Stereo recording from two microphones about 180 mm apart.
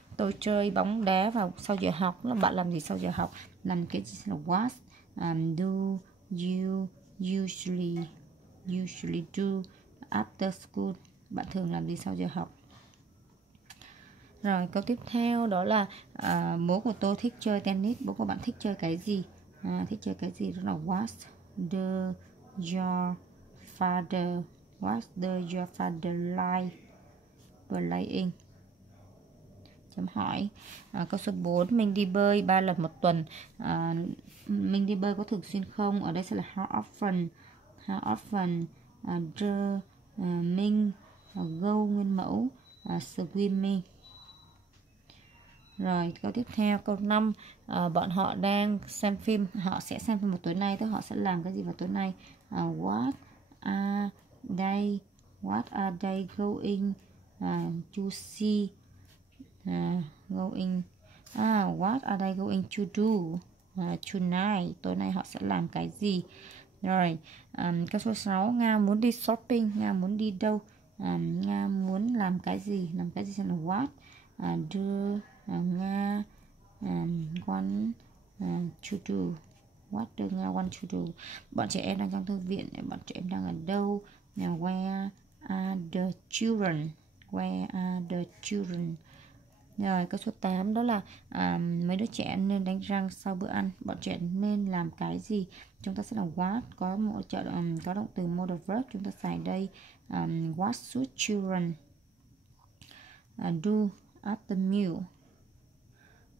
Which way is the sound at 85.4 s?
35° right (ahead or behind).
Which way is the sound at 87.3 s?
40° right (ahead or behind).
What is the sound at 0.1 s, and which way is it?
Speech, 35° right (ahead or behind).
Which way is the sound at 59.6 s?
40° right (ahead or behind).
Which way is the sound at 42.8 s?
40° right (ahead or behind).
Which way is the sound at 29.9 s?
45° right (ahead or behind).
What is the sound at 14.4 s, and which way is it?
Speech, 45° right (ahead or behind).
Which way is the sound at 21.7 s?
45° right (ahead or behind).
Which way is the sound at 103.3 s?
40° right (ahead or behind).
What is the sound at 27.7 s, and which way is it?
Speech, 45° right (ahead or behind).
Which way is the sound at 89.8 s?
40° right (ahead or behind).